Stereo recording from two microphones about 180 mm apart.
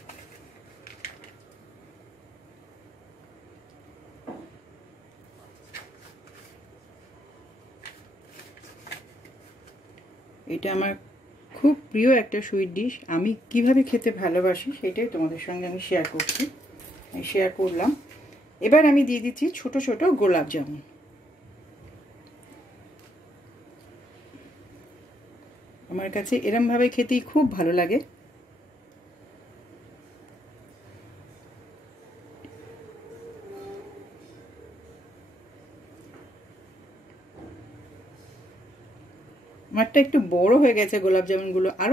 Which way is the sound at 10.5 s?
40° left (ahead or behind).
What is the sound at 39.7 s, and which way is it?
Speech, 50° left (ahead or behind).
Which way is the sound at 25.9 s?
45° left (ahead or behind).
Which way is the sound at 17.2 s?
55° left (ahead or behind).